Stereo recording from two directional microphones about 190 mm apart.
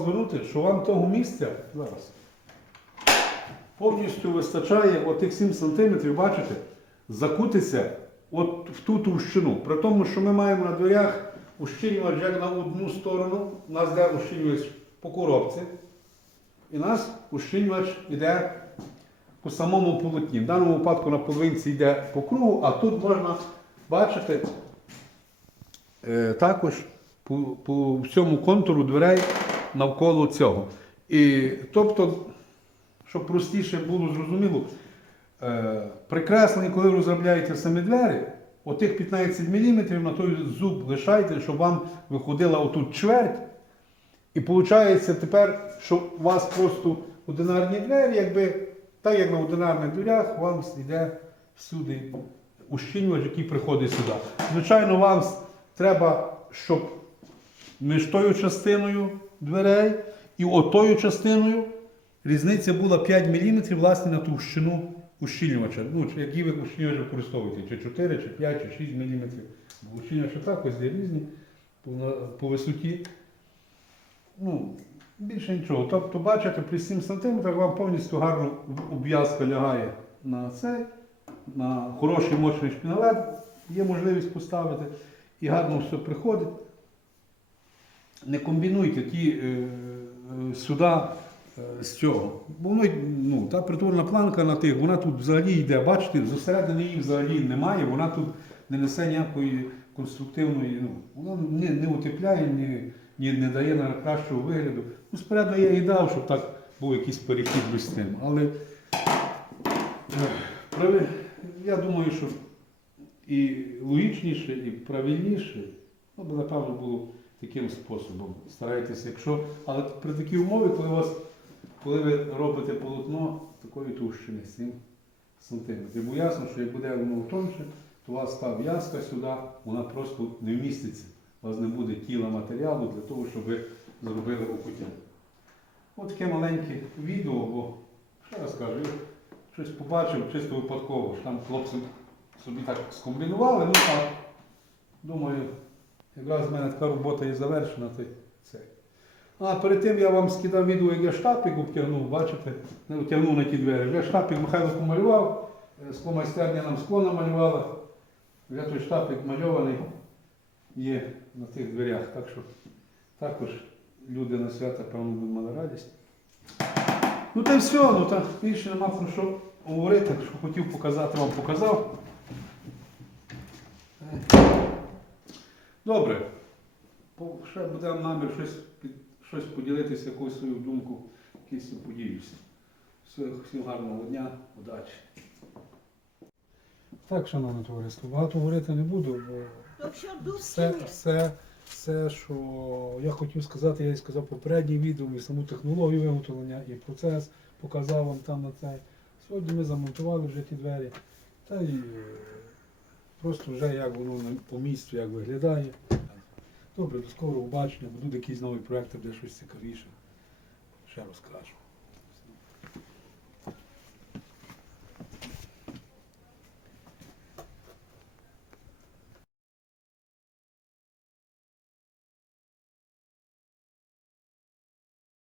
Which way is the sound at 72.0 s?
65° left (ahead or behind).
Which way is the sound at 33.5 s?
10° left (ahead or behind).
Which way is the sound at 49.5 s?
5° left (ahead or behind).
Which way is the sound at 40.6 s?
10° left (ahead or behind).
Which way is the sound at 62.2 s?
55° left (ahead or behind).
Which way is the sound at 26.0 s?
10° right (ahead or behind).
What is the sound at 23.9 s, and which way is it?
Speech, 15° right (ahead or behind).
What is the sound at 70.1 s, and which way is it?
Speech, 80° left.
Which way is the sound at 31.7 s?
10° left (ahead or behind).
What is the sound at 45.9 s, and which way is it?
Speech, 15° right (ahead or behind).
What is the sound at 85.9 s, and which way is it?
Speech, 5° left (ahead or behind).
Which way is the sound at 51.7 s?
10° left (ahead or behind).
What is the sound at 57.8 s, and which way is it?
Speech, 5° left (ahead or behind).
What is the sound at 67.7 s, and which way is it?
A man's voice, 55° left (ahead or behind).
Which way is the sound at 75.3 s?
5° left (ahead or behind).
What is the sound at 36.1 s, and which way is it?
A man's voice, 5° left (ahead or behind).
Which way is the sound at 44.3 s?
Centre (ahead or behind).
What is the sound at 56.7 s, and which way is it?
Speech, 15° left (ahead or behind).